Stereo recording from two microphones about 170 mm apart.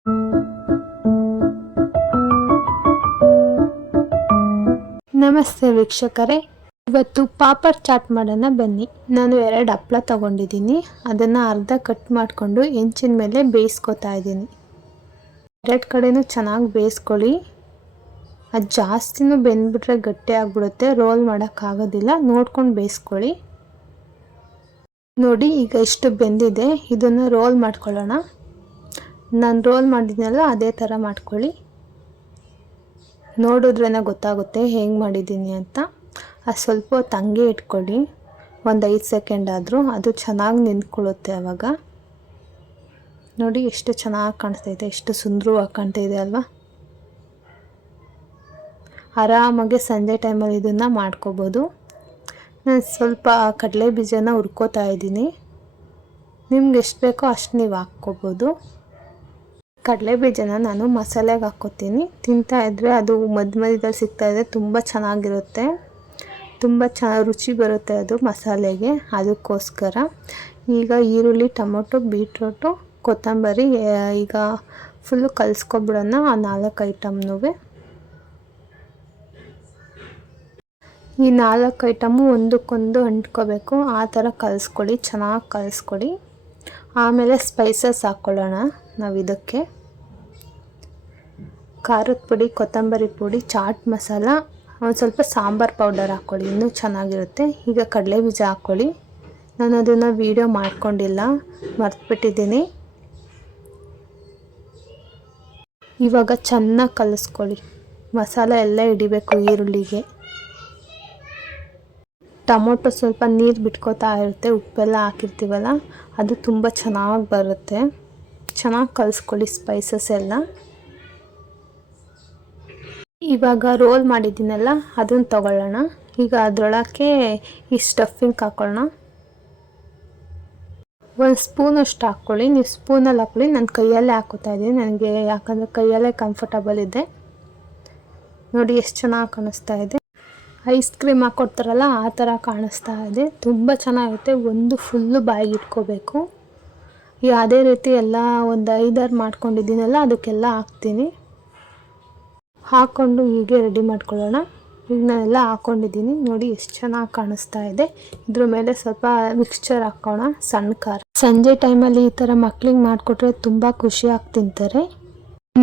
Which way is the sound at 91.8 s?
15° right (ahead or behind).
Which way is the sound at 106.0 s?
20° right (ahead or behind).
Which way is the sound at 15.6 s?
20° right (ahead or behind).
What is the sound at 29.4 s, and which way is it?
A woman's voice, 20° right (ahead or behind).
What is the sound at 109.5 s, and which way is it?
A woman's voice, 20° right (ahead or behind).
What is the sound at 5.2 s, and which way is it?
A woman's voice, 20° right (ahead or behind).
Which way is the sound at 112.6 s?
15° right (ahead or behind).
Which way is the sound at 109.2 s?
Centre (ahead or behind).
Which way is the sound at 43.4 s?
20° right (ahead or behind).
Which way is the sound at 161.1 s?
30° right (ahead or behind).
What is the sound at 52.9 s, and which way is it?
A woman's voice, 15° right (ahead or behind).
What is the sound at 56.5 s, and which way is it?
A woman's voice, 15° right (ahead or behind).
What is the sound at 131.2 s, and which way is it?
A woman's voice, 10° right (ahead or behind).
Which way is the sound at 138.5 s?
15° right (ahead or behind).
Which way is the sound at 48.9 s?
20° right (ahead or behind).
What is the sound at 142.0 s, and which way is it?
Speech, 15° right (ahead or behind).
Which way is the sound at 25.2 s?
15° right (ahead or behind).